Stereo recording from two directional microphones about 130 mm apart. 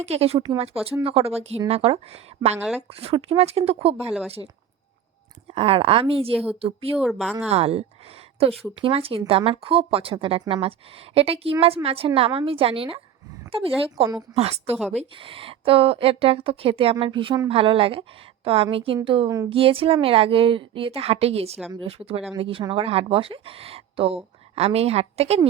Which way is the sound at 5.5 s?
45° right (ahead or behind).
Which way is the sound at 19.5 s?
45° right (ahead or behind).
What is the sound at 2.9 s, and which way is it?
Speech, 50° right (ahead or behind).